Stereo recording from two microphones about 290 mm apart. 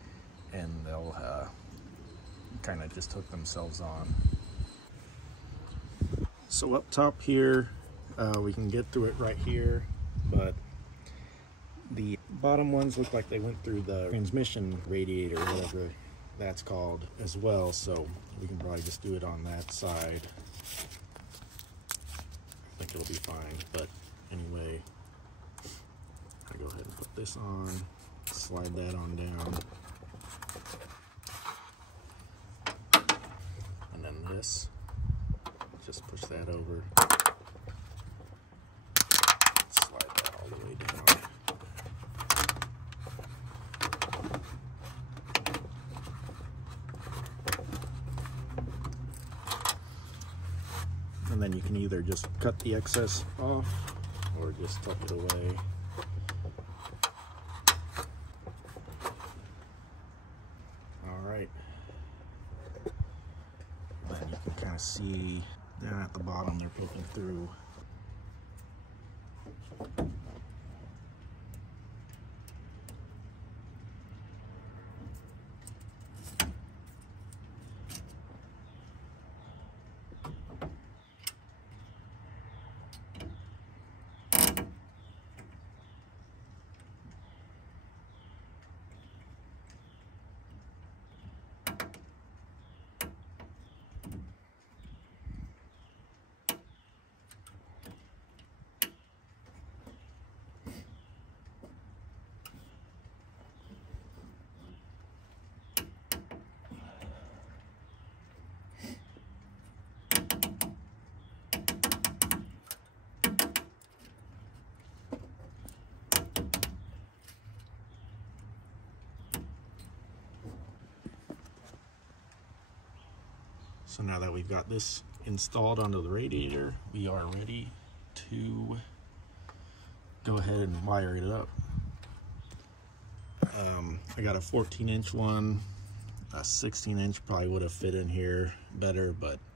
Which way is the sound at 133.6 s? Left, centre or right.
Right.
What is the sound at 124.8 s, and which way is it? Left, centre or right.
Speech, right.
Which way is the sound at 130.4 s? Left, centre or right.
Centre.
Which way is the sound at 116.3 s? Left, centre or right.
Centre.